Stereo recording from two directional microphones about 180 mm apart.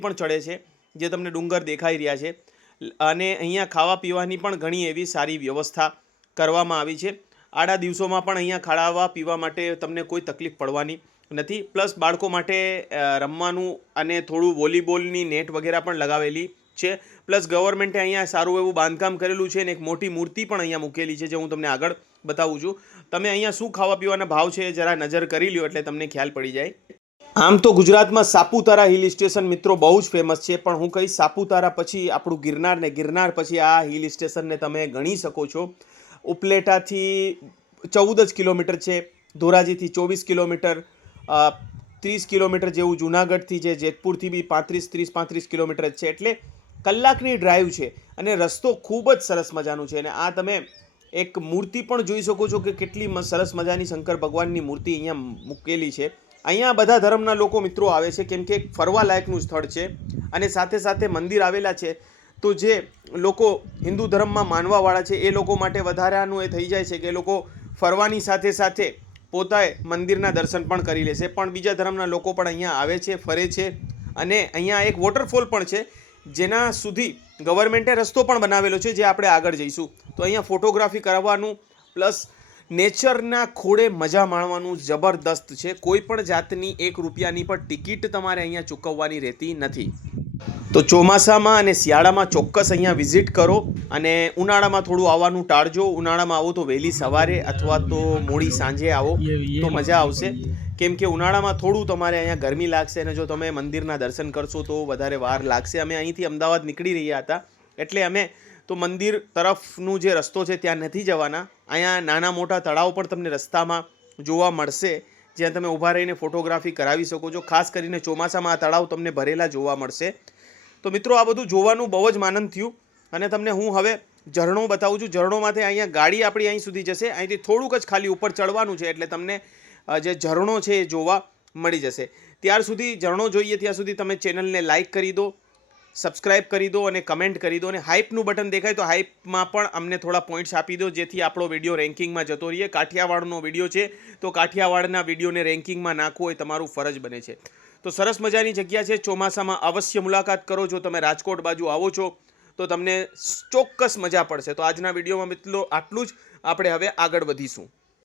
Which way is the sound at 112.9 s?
5° left (ahead or behind).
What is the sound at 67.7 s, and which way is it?
Speech, 10° left (ahead or behind).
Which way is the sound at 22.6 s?
10° left (ahead or behind).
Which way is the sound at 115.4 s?
10° left (ahead or behind).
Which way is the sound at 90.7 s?
10° left (ahead or behind).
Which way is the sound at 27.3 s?
30° left (ahead or behind).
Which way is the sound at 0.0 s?
Centre (ahead or behind).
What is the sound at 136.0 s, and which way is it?
Speech, 15° left (ahead or behind).